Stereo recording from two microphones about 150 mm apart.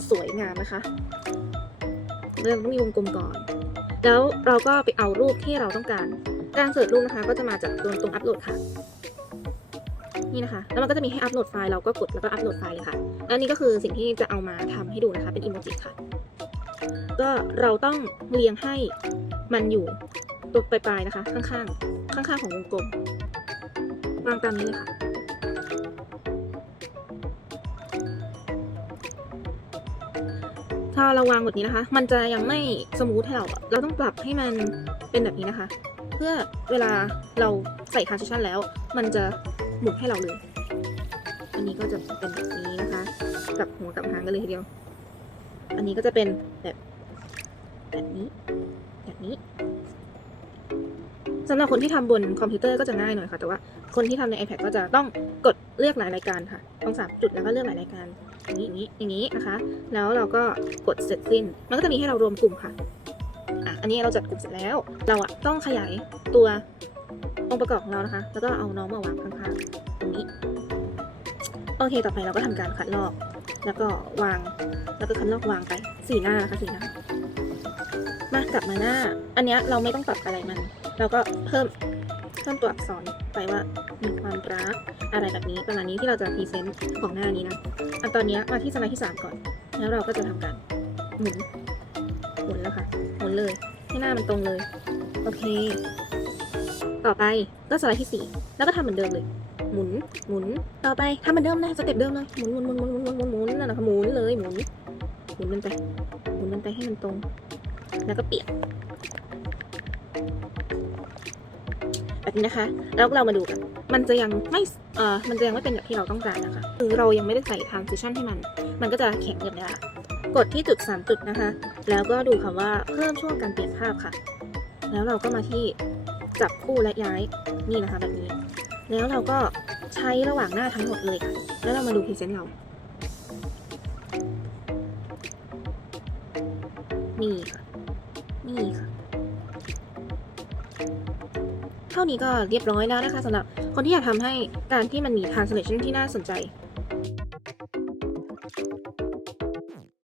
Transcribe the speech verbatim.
สวยงามนะคะเราต้องมีวงกลมก่อนแล้วเราก็ไปเอารูปที่เราต้องการการเสิร์ชรูปนะคะก็จะมาจากตรงตรงอัปโหลดค่ะนี่นะคะแล้วมันก็จะมีให้อัปโหลดไฟล์เราก็กดแล้วก็อัปโหลดไฟล์เลยค่ะแล้วนี่ก็คือสิ่งที่จะเอามาทำให้ดูนะคะเป็นอีโมจิค่ะก็เราต้องเรียงให้มันอยู่ตรงปลายๆนะคะข้างๆข้างๆของวงกลมวางตามนี้เลยค่ะถ้าเราวางแบบนี้นะคะมันจะยังไม่สมูทให้เราเราต้องปรับให้มันเป็นแบบนี้นะคะเพื่อเวลาเราใส่ transition แล้วมันจะหมุนให้เราเลยอันนี้ก็จะเป็นแบบนี้นะคะกับหัวกับหางกันเลยทีเดียวอันนี้ก็จะเป็นแบบแบบนี้แบบนี้สำหรับคนที่ทำบนคอมพิวเตอร์ก็จะง่ายหน่อยค่ะแต่ว่าคนที่ทำใน iPad ก็จะต้องกดเลือกหลายรายการค่ะตรงสามจุดแล้วก็เลือกหลายรายการอย่างนี้อย่างนี้อย่างนี้นะคะแล้วเราก็กดเสร็จสิ้นมันก็จะมีให้เรารวมกลุ่มค่ะอ่ะอันนี้เราจัดกลุ่มเสร็จแล้วเราอ่ะต้องขยายตัวองค์ประกอบของเรานะคะแล้วก็เอาน้องมาวางข้างๆตรงนี้โอเคต่อไปเราก็ทำการคัดลอกแล้วก็วางแล้วก็คัดลอกวางไปสี่หน้านะคะสี่หน้ามากลับมาหน้าอันนี้เราไม่ต้องปรับอะไรมันเราก็เพิ่มเพิ่มตัวอักษรไปว่ามีความรักอะไรแบบนี้ประมาณนี้ที่เราจะพรีเซนต์ของหน้านี้นะอันตอนนี้มาที่สไลด์ที่สามก่อนแล้วเราก็จะทำการหมุนหมุนแล้วค่ะหมุนเลยให้หน้ามันตรงเลยโอเคต่อไปก็สไลด์ที่สี่แล้วก็ทำเหมือนเดิมเลยหมุนหมุนต่อไปทำเหมือนเดิมนะสเต็ปเดิมเลยหมุนหมุนหมุนหมุนหมุนหมุนหมุนนั่นแหละค่ะหมุนเลยหมุนหมุนมันไปหมุนมันไปให้มันตรงแล้วก็เปลี่ยนแบบนี้นะคะแล้วเรามาดูกันมันจะยังไม่เอ่อมันจะยังไม่เป็นแบบที่เราต้องการนะคะคือเรายังไม่ได้ใส่ transition ให้มันมันก็จะแข็งแบบนี้ค่ะกดที่จุดสามจุดนะคะแล้วก็ดูคำว่าเพิ่มช่วงการเปลี่ยนภาพค่ะแล้วเราก็มาที่จับคู่และย้ายนี่นะคะแบบนี้แล้วเราก็ใช้ระหว่างหน้าทั้งหมดเลยค่ะแล้วเรามาดูพรีเซนต์เรานี่ค่ะนี่ค่ะเท่านี้ก็เรียบร้อยแล้วนะคะสำหรับคนที่อยากทำให้การที่มันมี translation ที่น่าสนใจ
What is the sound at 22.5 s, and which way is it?
Music, centre (ahead or behind).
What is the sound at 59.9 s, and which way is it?
Speech, 15° left (ahead or behind).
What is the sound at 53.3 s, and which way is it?
Speech, 25° left (ahead or behind).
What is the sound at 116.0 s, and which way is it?
Speech, 30° left (ahead or behind).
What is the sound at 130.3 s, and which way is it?
Speech, 15° left (ahead or behind).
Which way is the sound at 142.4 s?
15° left (ahead or behind).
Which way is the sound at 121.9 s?
5° left (ahead or behind).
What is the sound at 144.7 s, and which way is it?
Speech, 15° left (ahead or behind).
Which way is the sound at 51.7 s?
10° left (ahead or behind).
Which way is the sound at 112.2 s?
10° left (ahead or behind).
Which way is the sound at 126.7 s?
5° left (ahead or behind).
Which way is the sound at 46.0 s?
10° left (ahead or behind).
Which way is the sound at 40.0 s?
20° left (ahead or behind).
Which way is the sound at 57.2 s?
50° left (ahead or behind).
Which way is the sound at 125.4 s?
10° left (ahead or behind).